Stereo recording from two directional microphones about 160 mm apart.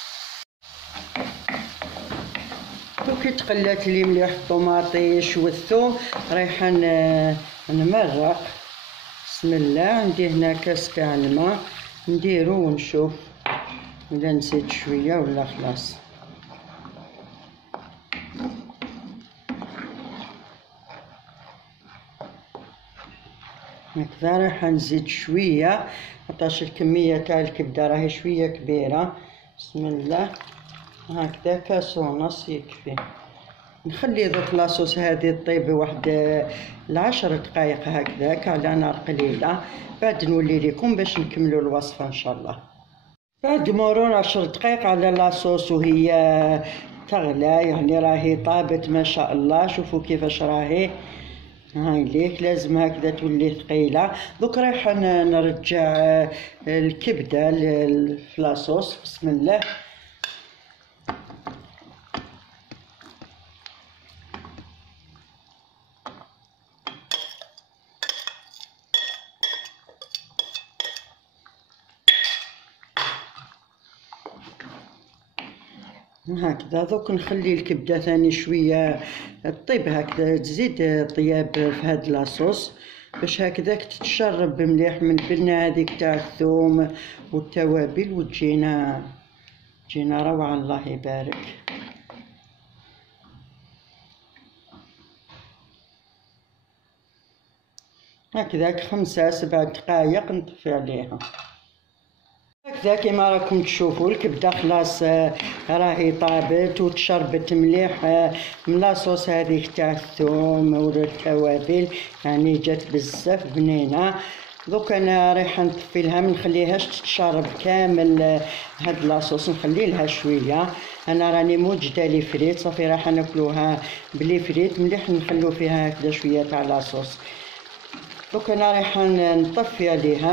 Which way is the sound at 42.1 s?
40° right (ahead or behind).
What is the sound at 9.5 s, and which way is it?
Speech, 65° right (ahead or behind).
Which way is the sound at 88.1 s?
50° right (ahead or behind).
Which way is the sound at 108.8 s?
55° right (ahead or behind).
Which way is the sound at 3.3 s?
65° right (ahead or behind).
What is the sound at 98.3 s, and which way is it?
Speech, 55° right (ahead or behind).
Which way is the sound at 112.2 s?
60° right (ahead or behind).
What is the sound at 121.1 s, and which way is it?
Speech, 50° right (ahead or behind).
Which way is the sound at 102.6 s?
50° right (ahead or behind).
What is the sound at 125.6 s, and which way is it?
Speech, 60° right (ahead or behind).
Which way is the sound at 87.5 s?
65° right (ahead or behind).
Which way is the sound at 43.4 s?
50° right (ahead or behind).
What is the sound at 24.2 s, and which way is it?
Speech, 60° right (ahead or behind).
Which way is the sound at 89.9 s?
50° right (ahead or behind).